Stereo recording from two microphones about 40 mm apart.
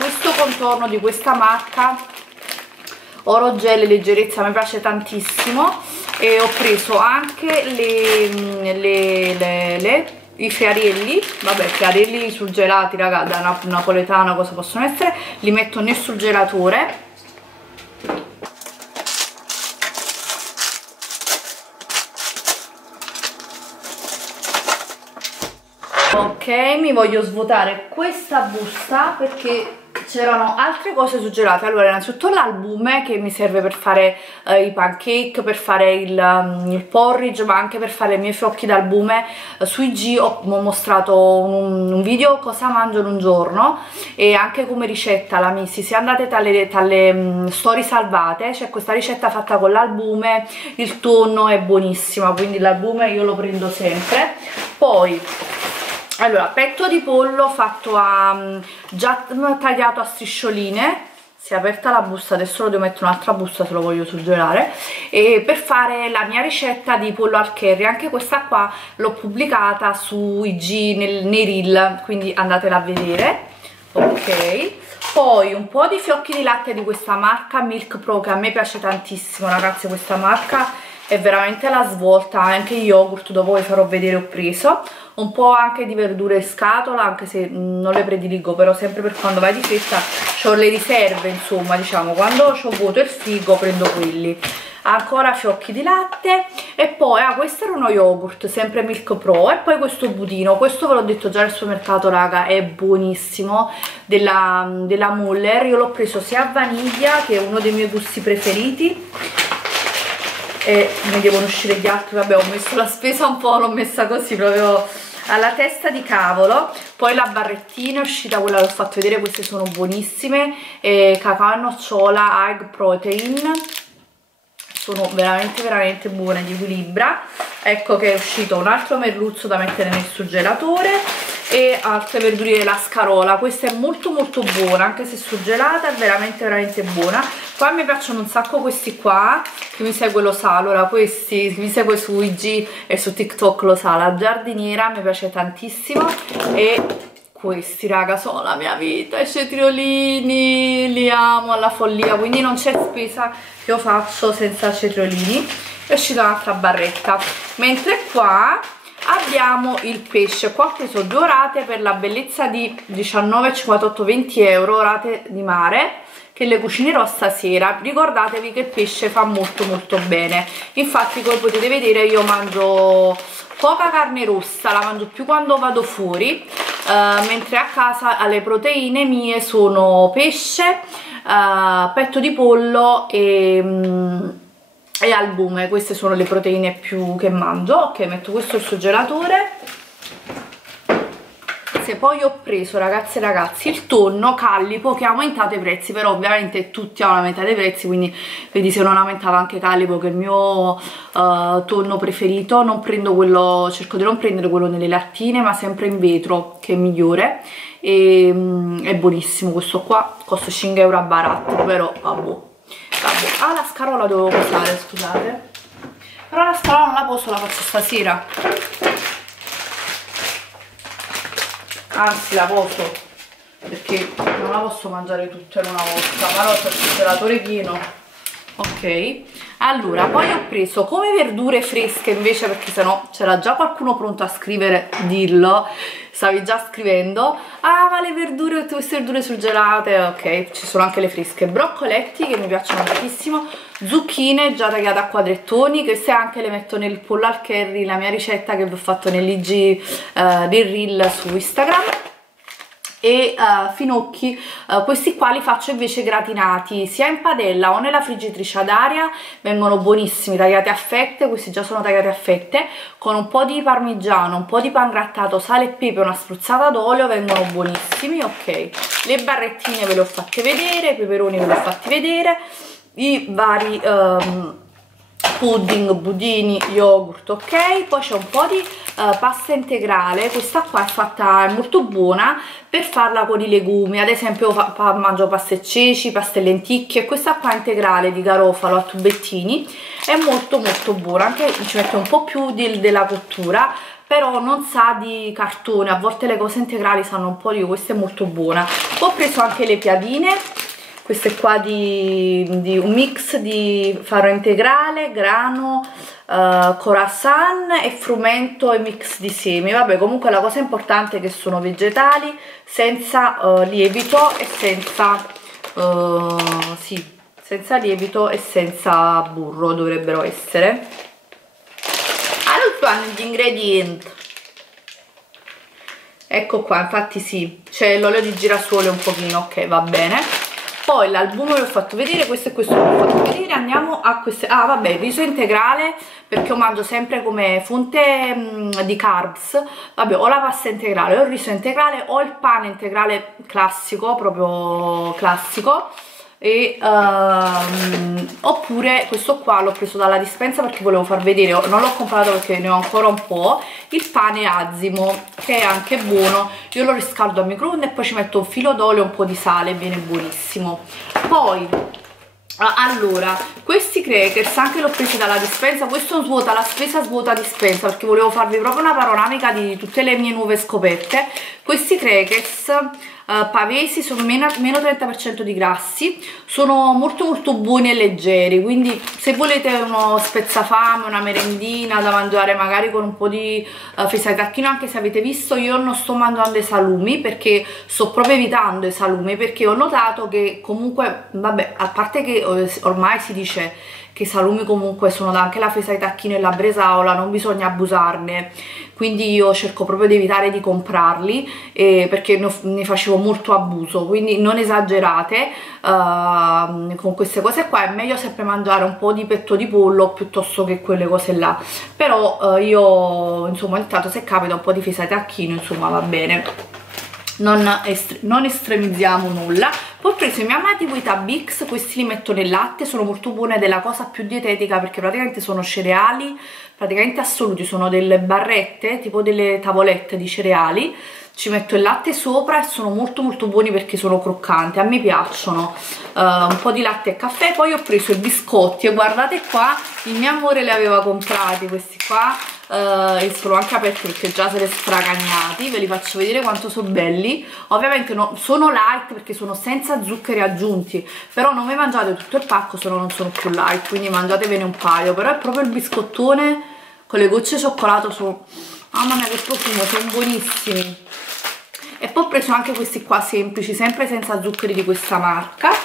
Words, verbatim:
questo contorno di questa marca Oro Gel Leggerezza, mi piace tantissimo, e ho preso anche le, le, le, le i fiarelli, vabbè, fiarelli surgelati, raga, da nap napoletana cosa possono essere, li metto nel surgelatore. Ok, mi voglio svuotare questa busta perché c'erano altre cose surgelate. Allora, innanzitutto l'albume che mi serve per fare eh, i pancake, per fare il, um, il porridge, ma anche per fare i miei fiocchi d'albume. Eh, su I G ho, ho mostrato un, un video cosa mangio in un giorno e anche come ricetta la missi. Se andate dalle, dalle um, storie salvate, c'è questa ricetta fatta con l'albume, il tonno è buonissima, quindi l'albume io lo prendo sempre. Poi allora, petto di pollo fatto a già tagliato a striscioline, si è aperta la busta, adesso lo devo mettere un'altra busta se lo voglio surgelare, e per fare la mia ricetta di pollo al curry. Anche questa qua l'ho pubblicata su I G nel, nei reel, quindi andatela a vedere. Ok, poi un po' di fiocchi di latte di questa marca Milk Pro, che a me piace tantissimo, ragazzi. Questa marca è veramente la svolta, anche yogurt dopo vi farò vedere ho preso. Un po' anche di verdure in scatola, anche se non le prediligo, però sempre per quando vai di fretta ho le riserve, insomma, diciamo, quando ho vuoto il frigo prendo quelli. Ancora fiocchi di latte, e poi ah, questo era uno yogurt, sempre Milk Pro, e poi questo budino, questo ve l'ho detto già al supermercato, raga, è buonissimo, della, della Muller. Io l'ho preso sia a vaniglia, che è uno dei miei gusti preferiti, e ne devono uscire gli altri. Vabbè, ho messo la spesa un po', l'ho messa così proprio alla testa di cavolo. Poi la barrettina è uscita, quella che ho fatto vedere, queste sono buonissime, e cacao e nocciola Egg Protein, sono veramente veramente buone, di Equilibra. Ecco che è uscito un altro merluzzo da mettere nel surgelatore, e altre verdure della scarola. Questa è molto molto buona, anche se surgelata è veramente veramente buona. Qua mi piacciono un sacco questi qua, chi mi segue lo sa. Allora, questi, chi mi segue su I G e su TikTok lo sa, la giardiniera mi piace tantissimo, e questi, raga, sono la mia vita, i cetriolini li amo alla follia, quindi non c'è spesa che io faccio senza cetriolini. È uscita un'altra barretta. Mentre qua abbiamo il pesce. Qua ho preso due orate per la bellezza di diciannove cinquantotto venti euro, orate di mare, che le cucinerò stasera. Ricordatevi che il pesce fa molto molto bene, infatti come potete vedere io mangio poca carne rossa, la mangio più quando vado fuori, uh, mentre a casa le proteine mie sono pesce, uh, petto di pollo e... Um, e albume. Queste sono le proteine più che mangio. Ok, metto questo al surgelatore. Se poi ho preso, ragazzi e ragazzi, il tonno Callipo, che ha aumentato i prezzi, però ovviamente tutti hanno aumentato i prezzi, quindi vedi, se non aumentava anche Callipo, che è il mio uh, tonno preferito, non prendo quello, cerco di non prendere quello nelle lattine, ma sempre in vetro, che è migliore. E, um, è buonissimo questo qua, costa cinque euro a baratto, però vabbè. Ah, la scarola devo usare, scusate, però la scarola non la posso, la faccio stasera, anzi la posso, perché non la posso mangiare tutta in una volta, ma no, c'è il surgelatore pieno. Ok, allora poi ho preso come verdure fresche invece, perché sennò c'era già qualcuno pronto a scrivere, dillo, stavi già scrivendo, ah ma le verdure, tutte queste verdure surgelate, ok, ci sono anche le fresche, broccoletti che mi piacciono tantissimo, zucchine già tagliate a quadrettoni, queste anche le metto nel pollo al curry, la mia ricetta che vi ho fatto nell'I G uh, del reel su Instagram. e uh, finocchi, uh, questi qua li faccio invece gratinati sia in padella o nella friggitrice ad aria, vengono buonissimi, tagliati a fette. Questi già sono tagliati a fette, con un po' di parmigiano, un po' di pangrattato, sale e pepe, una spruzzata d'olio, vengono buonissimi. Ok, le barrettine ve le ho fatte vedere, i peperoni ve li ho fatti vedere, i vari um, pudding, budini, yogurt. Ok, poi c'è un po' di uh, pasta integrale. Questa qua è fatta, è molto buona per farla con i legumi, ad esempio fa, fa, mangio pasta e ceci, pasta e lenticchie. Questa qua integrale di garofalo a tubettini è molto molto buona, anche ci mette un po' più di, della cottura, però non sa di cartone, a volte le cose integrali sanno un po' di, questa è molto buona. Ho preso anche le piadine, queste qua di, di un mix di farro integrale, grano, uh, croissant e frumento e mix di semi. Vabbè, comunque la cosa importante è che sono vegetali, senza uh, lievito e senza uh, sì, senza lievito e senza burro dovrebbero essere. Allora, gli ingredienti, ecco qua, infatti sì, c'è l'olio di girasole un pochino, ok, va bene. Poi l'albume l'ho fatto vedere, questo e questo l'ho fatto vedere. Andiamo a queste, ah vabbè, riso integrale, perché io mangio sempre come fonte mh, di carbs. Vabbè, ho la pasta integrale, ho il riso integrale, ho il pane integrale classico, proprio classico, e um, oppure questo qua l'ho preso dalla dispensa perché volevo far vedere, non l'ho comprato perché ne ho ancora un po', il pane azimo, che è anche buono. Io lo riscaldo a microonde e poi ci metto un filo d'olio e un po' di sale, viene buonissimo. Poi allora, questi crackers anche l'ho presi dalla dispensa. Questo svuota la spesa, svuota dispensa, perché volevo farvi proprio una panoramica di tutte le mie nuove scoperte. Questi crackers uh, pavesi sono meno, meno trenta per cento di grassi, sono molto molto buoni e leggeri, quindi se volete uno spezzafame, una merendina da mangiare magari con un po' di uh, fesa di tacchino, anche se avete visto io non sto mangiando i salumi, perché sto proprio evitando i salumi, perché ho notato che comunque, vabbè, a parte che ormai si dice che i salumi comunque sono anche la fesa di tacchino e la bresaola, non bisogna abusarne, quindi io cerco proprio di evitare di comprarli, eh, perché ne facevo molto abuso, quindi non esagerate uh, con queste cose qua. È meglio sempre mangiare un po' di petto di pollo piuttosto che quelle cose là, però uh, io insomma ogni tanto se capita un po' di fesa di tacchino, insomma va bene. Non, estre non estremizziamo nulla. Poi ho preso i miei amati Weetabix, questi li metto nel latte, sono molto buone, della cosa più dietetica, perché praticamente sono cereali praticamente assoluti, sono delle barrette, tipo delle tavolette di cereali, ci metto il latte sopra e sono molto molto buoni perché sono croccanti, a me piacciono. Uh, un po' di latte e caffè. Poi ho preso i biscotti e guardate qua, il mio amore li aveva comprati questi qua, Uh, e sono anche aperti perché già se li stragagnati, ve li faccio vedere quanto sono belli. Ovviamente no, sono light perché sono senza zuccheri aggiunti, però non vi mangiate tutto il pacco, se no non sono più light, quindi mangiatevene un paio. Però è proprio il biscottone con le gocce di cioccolato, sono, mamma mia che profumo, sono buonissimi. E poi ho preso anche questi qua semplici, sempre senza zuccheri, di questa marca.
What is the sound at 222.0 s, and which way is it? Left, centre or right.
Speech, right.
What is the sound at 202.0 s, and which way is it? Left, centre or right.
A woman's voice, centre.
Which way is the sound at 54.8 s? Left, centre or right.
Centre.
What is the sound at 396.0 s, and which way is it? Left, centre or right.
Speech, centre.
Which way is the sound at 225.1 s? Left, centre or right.
Centre.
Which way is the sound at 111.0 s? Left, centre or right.
Centre.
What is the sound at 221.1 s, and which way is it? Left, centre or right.
Typewriter, right.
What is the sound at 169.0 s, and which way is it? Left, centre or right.
Speech, centre.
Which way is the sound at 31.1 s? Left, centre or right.
Centre.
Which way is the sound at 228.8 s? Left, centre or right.
Centre.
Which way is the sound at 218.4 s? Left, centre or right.
Right.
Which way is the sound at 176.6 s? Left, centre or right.
Centre.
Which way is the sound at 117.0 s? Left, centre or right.
Centre.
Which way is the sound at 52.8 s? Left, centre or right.
Right.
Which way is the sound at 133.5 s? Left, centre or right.
Centre.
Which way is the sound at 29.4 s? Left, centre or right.
Right.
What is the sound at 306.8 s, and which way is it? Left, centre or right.
A woman's voice, centre.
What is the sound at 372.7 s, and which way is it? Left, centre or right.
A woman's voice, centre.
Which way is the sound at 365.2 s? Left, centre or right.
Centre.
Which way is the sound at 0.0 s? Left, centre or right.
Centre.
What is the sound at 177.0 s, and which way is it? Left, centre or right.
Speech, centre.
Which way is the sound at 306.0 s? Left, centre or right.
Centre.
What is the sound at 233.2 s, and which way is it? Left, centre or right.
Speech, centre.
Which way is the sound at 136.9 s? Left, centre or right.
Centre.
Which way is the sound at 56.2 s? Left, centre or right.
Centre.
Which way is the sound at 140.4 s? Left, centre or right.
Right.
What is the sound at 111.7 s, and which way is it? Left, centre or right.
Speech, right.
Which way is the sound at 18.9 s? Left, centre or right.
Centre.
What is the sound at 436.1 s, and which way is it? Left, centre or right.
Speech, centre.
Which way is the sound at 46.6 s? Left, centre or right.
Centre.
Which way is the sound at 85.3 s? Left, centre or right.
Centre.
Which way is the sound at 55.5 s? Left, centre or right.
Centre.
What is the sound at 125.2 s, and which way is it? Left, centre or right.
Speech, centre.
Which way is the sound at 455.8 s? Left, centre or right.
Centre.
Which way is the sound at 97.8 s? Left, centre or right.
Centre.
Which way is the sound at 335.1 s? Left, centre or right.
Centre.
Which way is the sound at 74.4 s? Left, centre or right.
Centre.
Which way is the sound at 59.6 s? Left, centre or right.
Centre.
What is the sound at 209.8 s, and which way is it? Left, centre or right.
Speech, centre.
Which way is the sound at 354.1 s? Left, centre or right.
Centre.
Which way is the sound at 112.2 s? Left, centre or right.
Centre.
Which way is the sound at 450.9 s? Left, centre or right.
Centre.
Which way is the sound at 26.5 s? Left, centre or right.
Centre.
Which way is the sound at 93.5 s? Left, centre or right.
Centre.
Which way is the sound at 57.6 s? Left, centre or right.
Centre.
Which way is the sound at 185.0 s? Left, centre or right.
Centre.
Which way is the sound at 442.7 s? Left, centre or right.
Centre.